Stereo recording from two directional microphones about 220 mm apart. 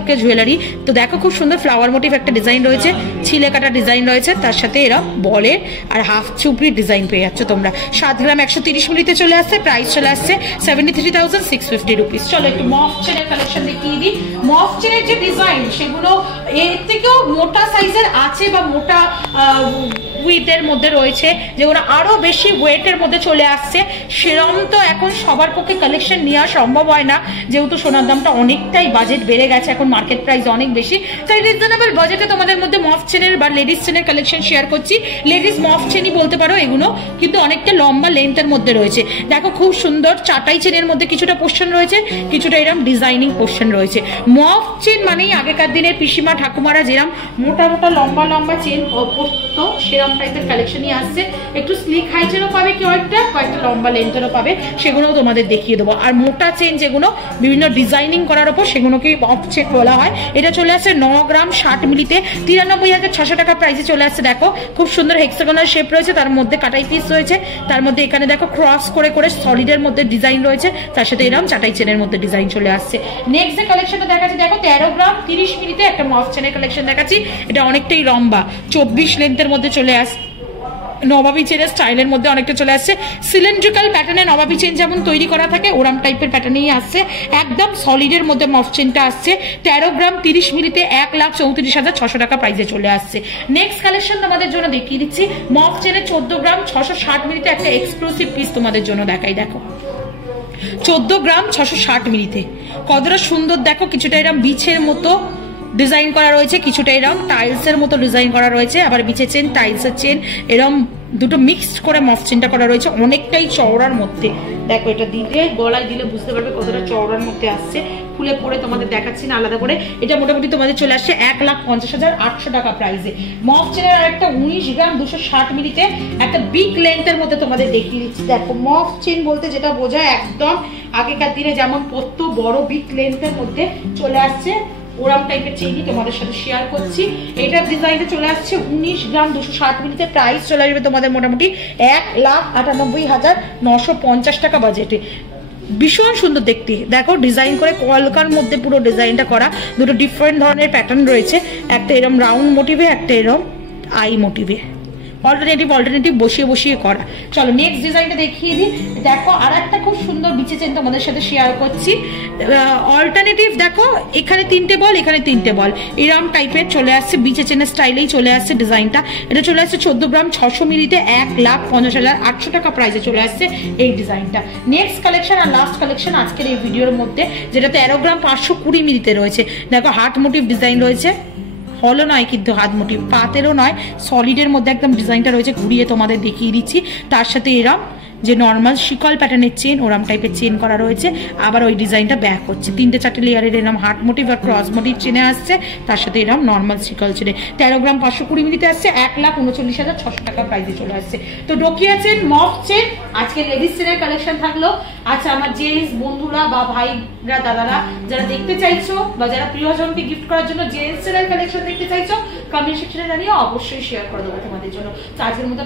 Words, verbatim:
Jewellery. তো দেখো খুব সুন্দর ফ্লাওয়ার মোটিভ একটা ডিজাইন রয়েছে, ছিলে কাটা ডিজাইন রয়েছে, তার সাথে এরা বলের আর হাফ চুপড়ির ডিজাইন পেয়ে যাচ্ছ তোমরা। সাত গ্রাম একশো তিরিশ মিলিতে চলে আসছে, প্রাইস চলে আসছে seventy three thousand six fifty rupees. চলো একটু মফ চেনের কালেকশন দেখিয়ে দিই। মফ চেনের যে ডিজাইন সেগুলো এর থেকেও মোটা সাইজের আছে বা মোটা উইথের মধ্যে রয়েছে, যেগুলো আরো বেশি ওয়েটের মধ্যে চলে আসছে। সেরকম তো এখন সবার পক্ষে কালেকশন নেওয়া সম্ভব হয় না, যেহেতু সোনার দামটা অনেকটাই বাজেট বেড়ে গেছে, এখন মার্কেট প্রাইস অনেক বেশি। তাই রিজনেবল বাজেটে তোমাদের মধ্যে মফ চেনের বা লেডিস চেনের কালেকশন শেয়ার করছি। লেডিস মফ চেনই বলতে পারো এগুলো, কিন্তু অনেকটা লম্বা লেন্থের মধ্যে রয়েছে। দেখো খুব সুন্দর চাটাই চেনের মধ্যে কিছুটা পোর্শন রয়েছে, কিছুটা এরকম ডিজাইনিং পোর্শন রয়েছে। মফ চেন মানেই আগেকার দিনের পিসিমা ঠাকুমারা যেরকম মোটা মোটা লম্বা লম্বা চেন পরতো সেরকম টাইপের কালেকশনই আসছে। একটু স্লিক হাইটেরও পাবে, কয়েকটা কয়েকটা লম্বা লেন্থেরও পাবে, সেগুলোও তোমাদের দেখিয়ে দেবো। আর মোটা চেন যেগুলো বিভিন্ন ডিজাইনিং করার ওপর সেগুলোকে মফ চেন বলা হয়। এটা চলে আসছে ন গ্রাম ষাট মিলিতে তিরানব্বই হাজার ছশো টাকা প্রাইসে চলে আসছে। দেখো খুব সুন্দর হেক্সাগোনাল শেপ রয়েছে, তার মধ্যে কাটাই পিস রয়েছে, তার মধ্যে এখানে দেখো ক্রস করে করে সলিডের মধ্যে ডিজাইন রয়েছে, তার সাথে এরকম চাটাই চেনের মধ্যে ডিজাইন চলে আসছে। নেক্সট যে কালেকশনটা দেখাচ্ছি দেখো তেরো গ্রাম তিরিশ মিলিতে একটা মফ চেনের কালেকশন দেখাচ্ছি। এটা অনেকটাই লম্বা, চব্বিশ লেন্থের মধ্যে চলে আসছে, নবাবী চেনের স্টাইলের মধ্যে অনেকটা চলে আসছে। সিলিন্ড্রিক্যাল প্যাটার্নে নবাবী চেন যেমন তৈরি করা থাকে ওরাম টাইপের প্যাটার্নেই আসছে, একদম সলিডের মধ্যে মফ চেনটা আসছে। তেরো গ্রাম তিরিশ মিলিতে এক লাখ চৌত্রিশ হাজার ছশো টাকা প্রাইসে চলে আসছে। নেক্সট কালেকশন তোমাদের জন্য দেখিয়ে দিচ্ছি মফ চেনের চোদ্দ গ্রাম ছশো ষাট মিলিতে একটা এক্সক্লুসিভ পিস তোমাদের জন্য দেখাই। দেখো চোদ্দ গ্রাম ছশো ষাট মিলিতে কতটা সুন্দর, দেখো কিছুটা এরকম বিছের মতো ডিজাইন করা রয়েছে, কিছুটা এরকম টাইলসের মতো ডিজাইন করা রয়েছে, আবার বিচের চেন টাইলসের চেন এরকম দুটো মিক্সড করে মফ চেনটা করা রয়েছে, অনেকটাই চওড়ার মধ্যে। দেখো এটা দিলে গলায় দিলে বুঝতে পারবে কতটা চওড়ার মধ্যে আসছে। খুলে পরে তোমাদের দেখাচ্ছি না আলাদা করে। এটা মোটামুটি তোমাদের চলে আসছে এক লাখ পঞ্চাশ হাজার আটশো টাকা প্রাইসে। মফ চেনের আর একটা উনিশ গ্রাম দুশো ষাট মিলিতে একটা বিগ লেন্থের মধ্যে তোমাদের দেখিয়ে দিচ্ছি। দেখো মফ চেন বলতে যেটা বোঝায় একদম আগেকার দিনে যেমন পরতো বড় বিগ লেন্থের মধ্যে চলে আসছে, ওরাম টাইপের চেইনই তোমাদের সাথে শেয়ার করছি। এটার ডিজাইনটা চলে আসছে উনিশ গ্রাম দুশো ষাট মিলিতে, প্রাইস চলে আসবে তোমাদের মোটামুটি এক লাখ আটানব্বই হাজার নশো পঞ্চাশ টাকা বাজেটে। ভীষণ সুন্দর দেখতে, দেখো ডিজাইন করে কলকার মধ্যে পুরো ডিজাইনটা করা, দুটো ডিফারেন্ট ধরনের প্যাটার্ন রয়েছে, একটা এরম রাউন্ড মোটিভে, একটা এরম আই মোটিভে, অল্টারনেটিভ অল্টারনেটিভ বসিয়ে বসিয়ে করা। চলো নেক্সট ডিজাইনটা দেখিয়ে দিই। দেখো আর একটা খুব সুন্দর বিচে চেন তোমাদের সাথে শেয়ার করছি। অল্টারনেটিভ দেখো এখানে তিনটে বল, এখানে তিনটে বল, এরকম টাইপের চলে আসছে, বিচে চেনের স্টাইলেই চলে আসছে ডিজাইনটা। এটা চলে আসছে চোদ্দ গ্রাম ছশো মিলিতে এক লাখ পঞ্চাশ হাজার আটশো টাকা প্রাইসে চলে আসছে এই ডিজাইনটা। নেক্সট কালেকশন আর লাস্ট কালেকশন আজকের এই ভিডিওর মধ্যে, যেটা তেরো গ্রাম পাঁচশো কুড়ি মিলিতে রয়েছে। দেখো হার্ট মোটিভ ডিজাইন রয়েছে, হলো নয় কিন্তু হাত মোটিভ, পাতেরও নয়, সলিডের মধ্যে একদম ডিজাইনটা রয়েছে, ঘুরিয়ে তোমাদের দেখিয়ে দিচ্ছি। তার সাথে এরম যে নর্মাল শিকল প্যাটার্নের চেন ওরাম টাইপের চেন করা রয়েছে, আবার ওই ডিজাইনটা ব্যাক হচ্ছে, তিনটে চারটে লেয়ারের এরম হার্ট মোটিভ আর ক্রস মোটিভ চেনে আসছে, তার সাথে এরম নর্মাল শিকল চেনে। তেরো গ্রাম পাঁচশো কুড়ি মিলিতে আসছে, এক লাখ উনচল্লিশ হাজার ছশো টাকা প্রাইসে চলে আসছে। তো ডোকিয়া চেন, মফ চেন, আজকে লেডিস চেনের কালেকশন থাকলো। আচ্ছা আমার জেন্টস বন্ধুরা বা ভাইরা দাদারা যারা দেখতে চাইছো বা যারা প্রিয়জনকে গিফট করার জন্য জেন্টস চেনের কালেকশন দেখতে চাইছো, কমেন্ট সেকশনে জানিয়ে অবশ্যই শেয়ার করে দেবো তোমাদের জন্য। তো আজকের মতো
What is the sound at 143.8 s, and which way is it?
A woman's voice, 60° left (ahead or behind).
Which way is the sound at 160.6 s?
50° left (ahead or behind).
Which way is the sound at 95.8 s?
55° left (ahead or behind).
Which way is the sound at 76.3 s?
55° left (ahead or behind).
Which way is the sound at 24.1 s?
55° left (ahead or behind).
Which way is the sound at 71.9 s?
55° left (ahead or behind).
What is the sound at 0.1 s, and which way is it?
A woman's voice, 50° left (ahead or behind).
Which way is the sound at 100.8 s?
55° left (ahead or behind).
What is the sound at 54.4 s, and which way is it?
A woman's voice, 55° left (ahead or behind).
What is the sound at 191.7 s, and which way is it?
A woman's voice, 60° left (ahead or behind).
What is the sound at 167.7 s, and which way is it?
A woman's voice, 55° left (ahead or behind).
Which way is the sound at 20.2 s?
55° left (ahead or behind).